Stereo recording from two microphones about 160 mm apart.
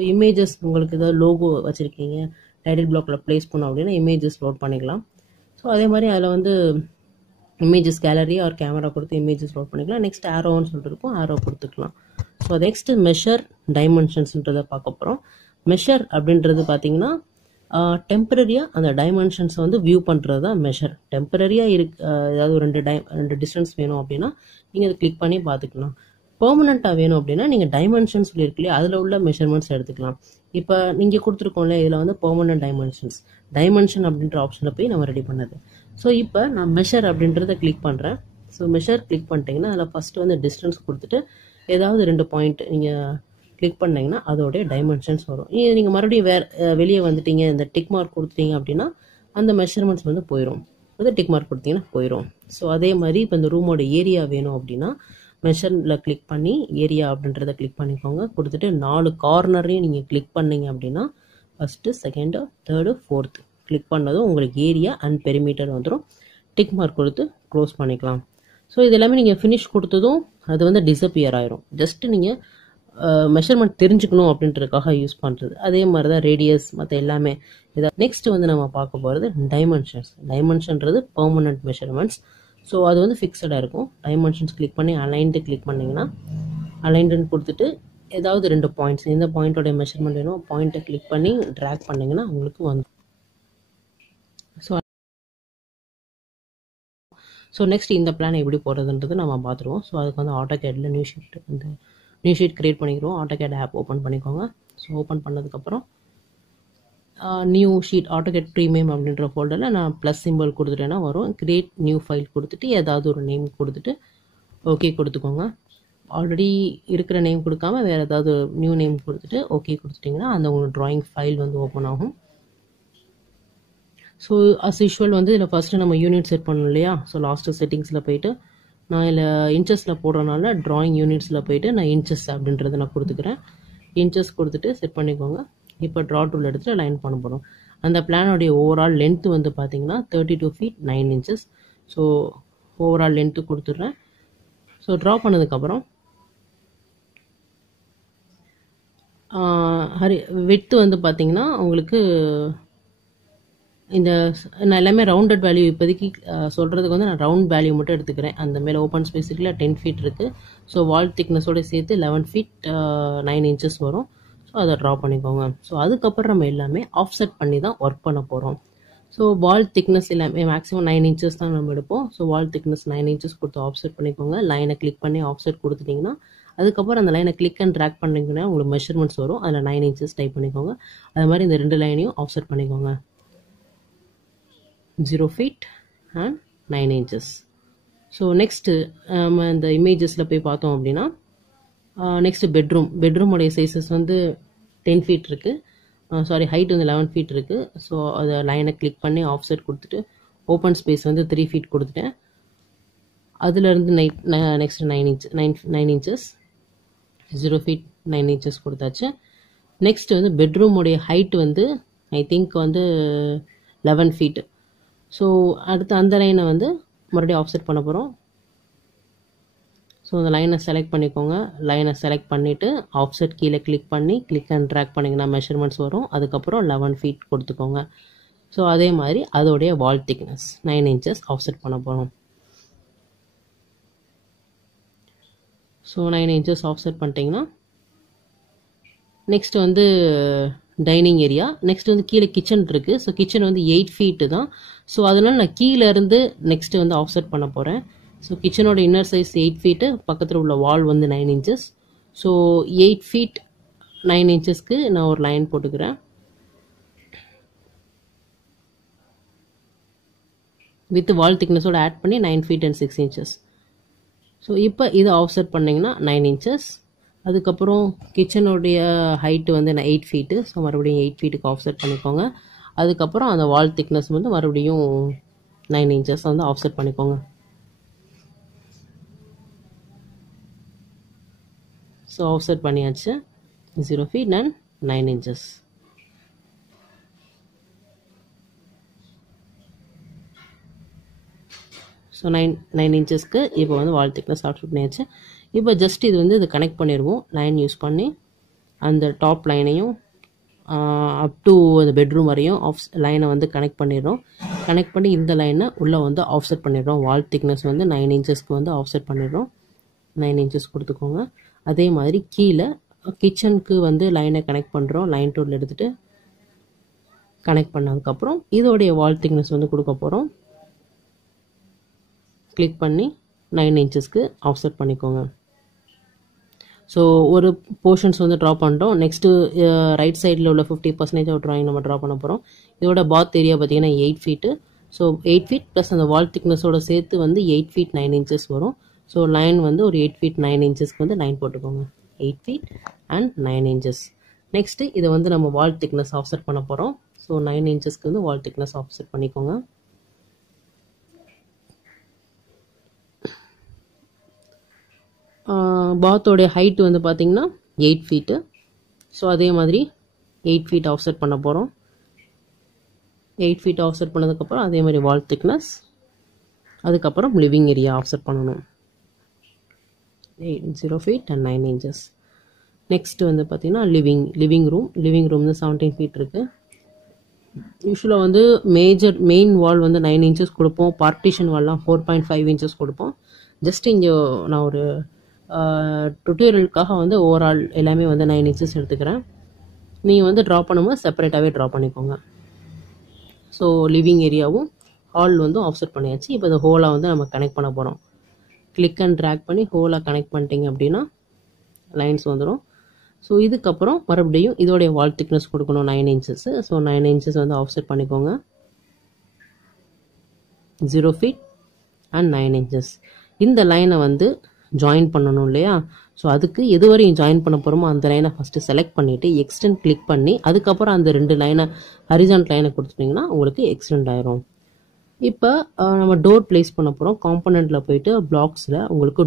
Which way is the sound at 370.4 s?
45° right (ahead or behind).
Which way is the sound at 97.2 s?
35° right (ahead or behind).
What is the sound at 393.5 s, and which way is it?
Speech, 40° right (ahead or behind).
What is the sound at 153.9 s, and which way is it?
Speech, 40° right (ahead or behind).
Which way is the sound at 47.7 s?
50° right (ahead or behind).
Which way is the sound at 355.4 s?
45° right (ahead or behind).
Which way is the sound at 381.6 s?
40° right (ahead or behind).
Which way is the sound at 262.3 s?
40° right (ahead or behind).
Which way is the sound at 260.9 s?
40° right (ahead or behind).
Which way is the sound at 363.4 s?
45° right (ahead or behind).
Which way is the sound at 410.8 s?
45° right (ahead or behind).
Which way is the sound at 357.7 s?
30° right (ahead or behind).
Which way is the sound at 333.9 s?
40° right (ahead or behind).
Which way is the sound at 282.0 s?
45° right (ahead or behind).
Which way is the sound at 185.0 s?
45° right (ahead or behind).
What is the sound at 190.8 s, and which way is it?
Speech, 45° right (ahead or behind).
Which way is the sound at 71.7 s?
30° right (ahead or behind).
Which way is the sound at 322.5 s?
40° right (ahead or behind).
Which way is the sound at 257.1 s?
40° right (ahead or behind).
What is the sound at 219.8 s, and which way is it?
Speech, 40° right (ahead or behind).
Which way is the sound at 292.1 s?
45° right (ahead or behind).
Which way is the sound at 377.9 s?
45° right (ahead or behind).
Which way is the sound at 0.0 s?
50° right (ahead or behind).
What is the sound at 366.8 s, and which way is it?
Speech, 40° right (ahead or behind).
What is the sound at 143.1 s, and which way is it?
Speech, 35° right (ahead or behind).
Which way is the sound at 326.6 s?
40° right (ahead or behind).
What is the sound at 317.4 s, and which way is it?
Speech, 45° right (ahead or behind).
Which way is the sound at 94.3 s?
40° right (ahead or behind).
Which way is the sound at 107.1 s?
35° right (ahead or behind).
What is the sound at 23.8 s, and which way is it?
Speech, 45° right (ahead or behind).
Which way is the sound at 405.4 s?
35° right (ahead or behind).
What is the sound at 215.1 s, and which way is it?
Speech, 40° right (ahead or behind).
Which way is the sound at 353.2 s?
25° right (ahead or behind).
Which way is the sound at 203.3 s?
40° right (ahead or behind).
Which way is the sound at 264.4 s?
40° right (ahead or behind).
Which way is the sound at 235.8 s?
40° right (ahead or behind).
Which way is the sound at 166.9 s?
40° right (ahead or behind).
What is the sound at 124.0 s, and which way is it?
Speech, 35° right (ahead or behind).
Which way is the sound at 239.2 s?
40° right (ahead or behind).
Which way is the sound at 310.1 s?
45° right (ahead or behind).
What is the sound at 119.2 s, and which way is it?
Speech, 35° right (ahead or behind).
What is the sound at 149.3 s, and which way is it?
Speech, 40° right (ahead or behind).